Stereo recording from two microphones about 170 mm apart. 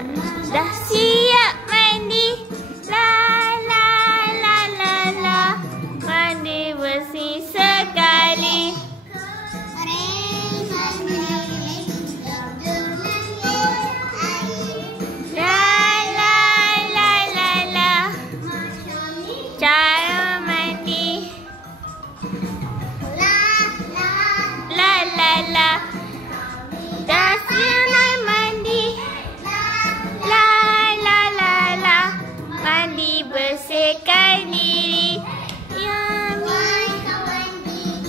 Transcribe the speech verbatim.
Dah siap mandi. La la la la la. Mandi bersih sekali. La la la la la. Cara mandi. La la la la. Dah siap mandi. La la la la. Mandi bersihkan diri.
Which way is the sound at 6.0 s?
5° right (ahead or behind).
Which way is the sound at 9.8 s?
35° left (ahead or behind).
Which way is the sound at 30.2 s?
5° left (ahead or behind).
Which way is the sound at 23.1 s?
55° left (ahead or behind).